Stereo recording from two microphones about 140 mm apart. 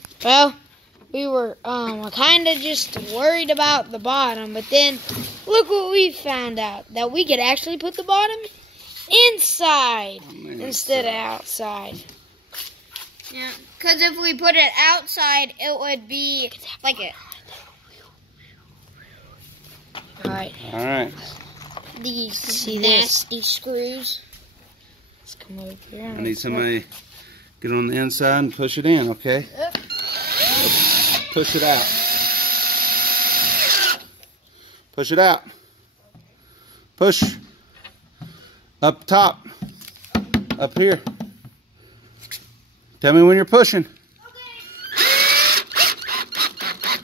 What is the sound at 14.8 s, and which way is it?
Speech, 90° right.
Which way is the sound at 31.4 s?
90° right.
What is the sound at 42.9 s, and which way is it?
Speech, 25° right (ahead or behind).